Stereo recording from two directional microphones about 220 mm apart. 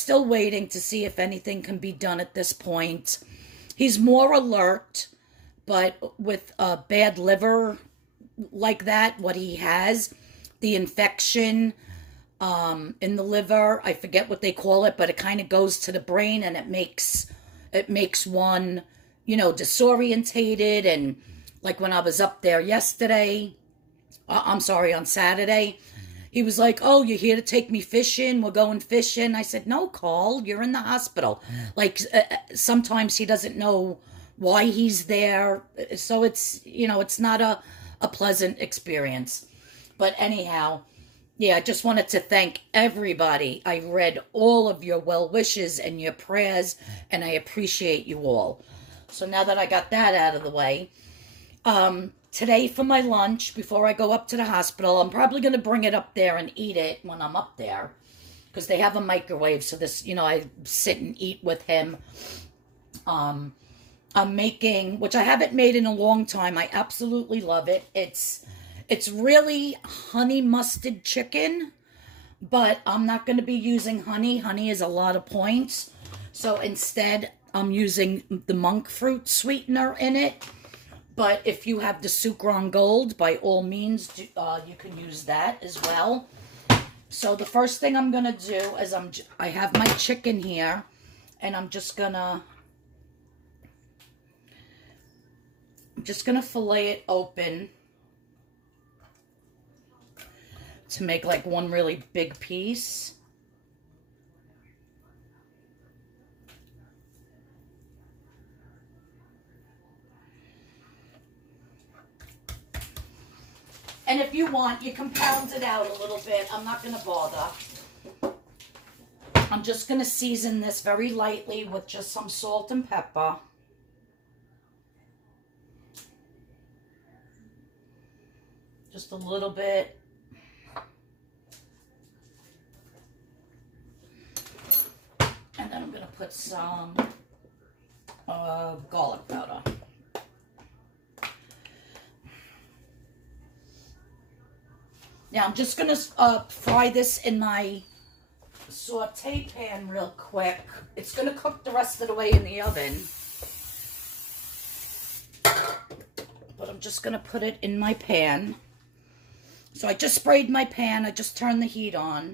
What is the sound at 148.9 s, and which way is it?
Speech, 10° left (ahead or behind).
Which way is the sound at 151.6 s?
20° left (ahead or behind).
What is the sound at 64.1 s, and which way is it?
A woman's voice, 50° right (ahead or behind).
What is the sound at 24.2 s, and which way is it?
Speech, 45° right (ahead or behind).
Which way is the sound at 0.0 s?
45° right (ahead or behind).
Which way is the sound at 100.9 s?
45° right (ahead or behind).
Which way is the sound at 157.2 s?
20° right (ahead or behind).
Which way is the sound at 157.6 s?
35° right (ahead or behind).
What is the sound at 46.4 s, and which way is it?
A woman's voice, 45° right (ahead or behind).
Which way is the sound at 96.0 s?
45° right (ahead or behind).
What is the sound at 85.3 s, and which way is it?
A woman's voice, 50° right (ahead or behind).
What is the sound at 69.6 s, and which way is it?
A woman's voice, 45° right (ahead or behind).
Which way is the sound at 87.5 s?
50° right (ahead or behind).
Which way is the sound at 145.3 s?
50° right (ahead or behind).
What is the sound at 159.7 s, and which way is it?
Speech, 45° right (ahead or behind).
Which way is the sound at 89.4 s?
45° right (ahead or behind).